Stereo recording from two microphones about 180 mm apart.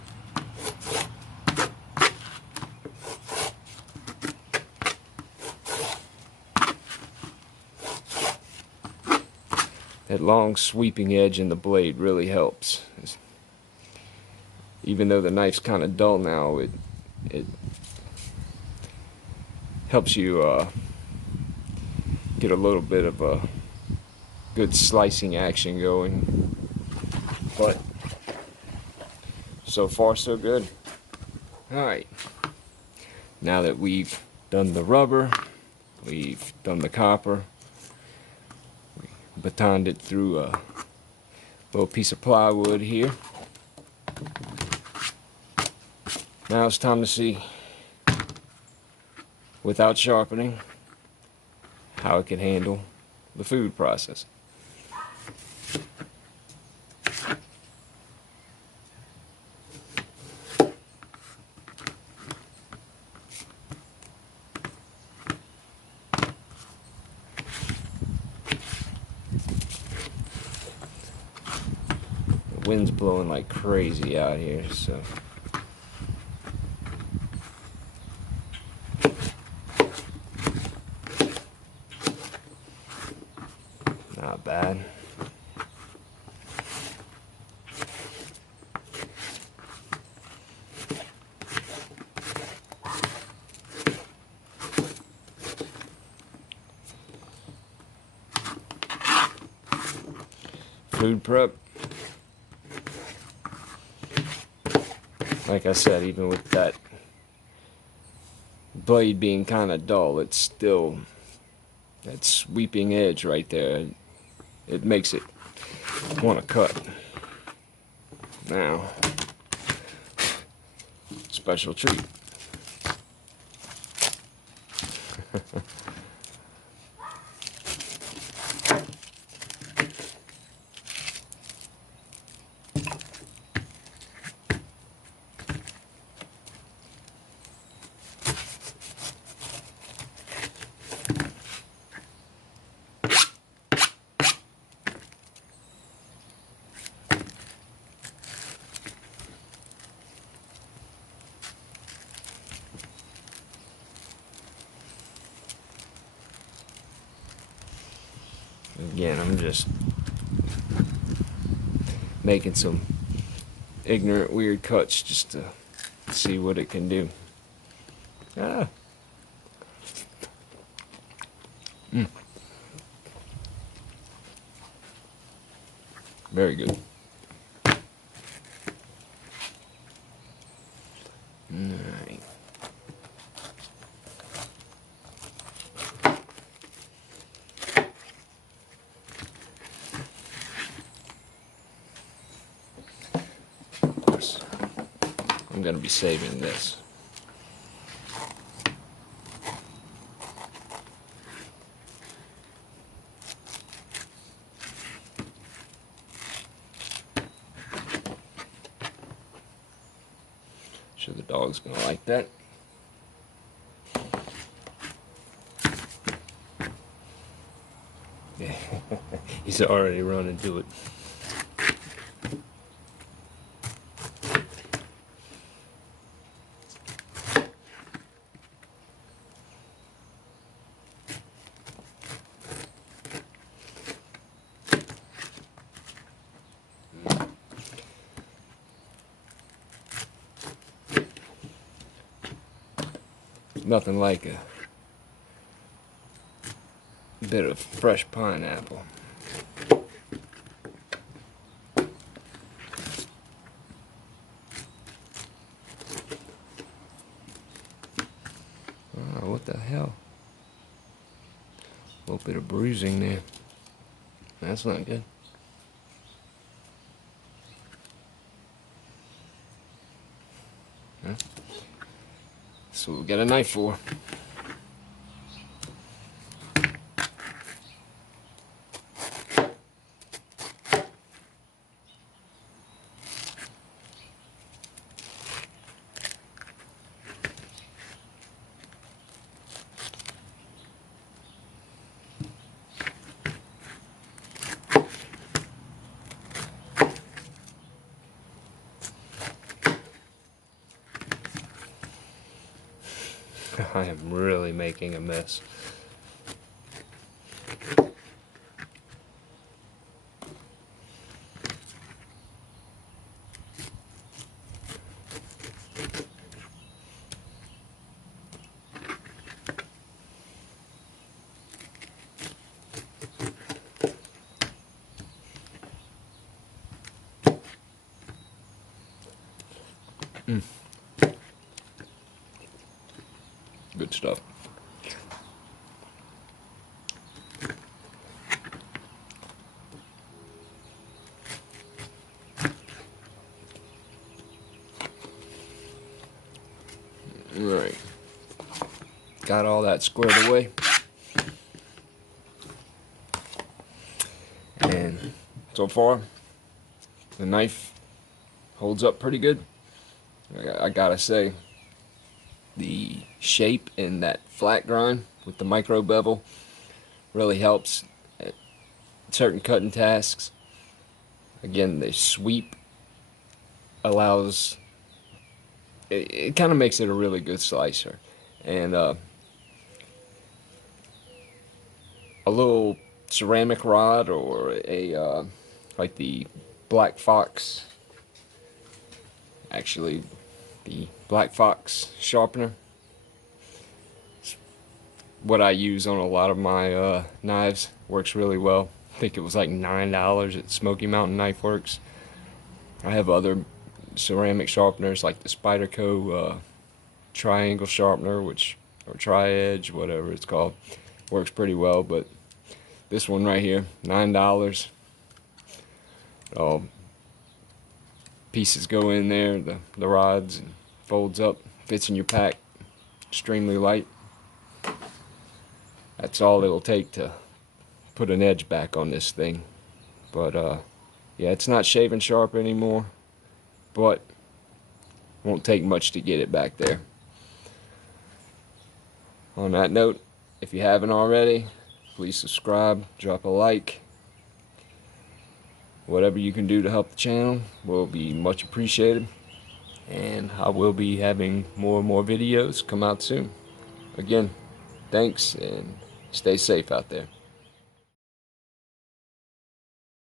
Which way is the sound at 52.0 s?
45° left (ahead or behind).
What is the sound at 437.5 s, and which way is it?
Train, 35° left (ahead or behind).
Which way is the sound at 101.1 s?
40° left (ahead or behind).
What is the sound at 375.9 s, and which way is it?
Speech, 40° left (ahead or behind).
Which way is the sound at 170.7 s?
50° left (ahead or behind).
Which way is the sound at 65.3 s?
10° left (ahead or behind).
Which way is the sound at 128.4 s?
15° left (ahead or behind).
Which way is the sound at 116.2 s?
40° left (ahead or behind).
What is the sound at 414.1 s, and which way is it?
Speech, 50° left (ahead or behind).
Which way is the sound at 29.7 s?
35° left (ahead or behind).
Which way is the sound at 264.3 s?
45° left (ahead or behind).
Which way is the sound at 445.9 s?
45° left (ahead or behind).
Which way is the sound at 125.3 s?
35° left (ahead or behind).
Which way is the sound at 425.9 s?
45° left (ahead or behind).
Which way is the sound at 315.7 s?
15° left (ahead or behind).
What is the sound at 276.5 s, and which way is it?
Computer keyboard, centre (ahead or behind).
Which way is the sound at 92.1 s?
15° left (ahead or behind).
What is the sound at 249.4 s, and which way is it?
Chopping, centre (ahead or behind).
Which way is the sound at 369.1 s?
40° left (ahead or behind).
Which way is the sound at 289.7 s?
5° left (ahead or behind).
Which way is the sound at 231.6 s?
15° left (ahead or behind).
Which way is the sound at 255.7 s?
5° left (ahead or behind).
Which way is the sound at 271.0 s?
45° left (ahead or behind).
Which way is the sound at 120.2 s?
60° left (ahead or behind).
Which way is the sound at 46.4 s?
40° left (ahead or behind).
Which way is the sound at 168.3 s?
45° left (ahead or behind).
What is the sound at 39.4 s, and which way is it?
Speech, 50° left (ahead or behind).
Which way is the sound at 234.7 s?
5° left (ahead or behind).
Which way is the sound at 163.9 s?
50° left (ahead or behind).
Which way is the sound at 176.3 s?
40° left (ahead or behind).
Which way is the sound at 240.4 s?
10° left (ahead or behind).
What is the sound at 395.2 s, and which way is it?
Speech, 50° left (ahead or behind).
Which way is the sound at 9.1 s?
10° left (ahead or behind).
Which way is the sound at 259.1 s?
55° left (ahead or behind).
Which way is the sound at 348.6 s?
25° left (ahead or behind).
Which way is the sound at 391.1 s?
45° left (ahead or behind).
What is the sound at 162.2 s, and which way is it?
Speech, 50° left (ahead or behind).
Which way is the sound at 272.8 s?
45° left (ahead or behind).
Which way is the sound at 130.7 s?
5° right (ahead or behind).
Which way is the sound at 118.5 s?
50° left (ahead or behind).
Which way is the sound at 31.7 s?
50° left (ahead or behind).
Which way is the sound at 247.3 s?
45° left (ahead or behind).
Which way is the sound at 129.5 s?
Centre (ahead or behind).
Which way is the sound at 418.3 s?
45° left (ahead or behind).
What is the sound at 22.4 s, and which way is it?
Speech, 45° left (ahead or behind).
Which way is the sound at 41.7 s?
50° left (ahead or behind).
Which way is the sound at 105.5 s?
40° left (ahead or behind).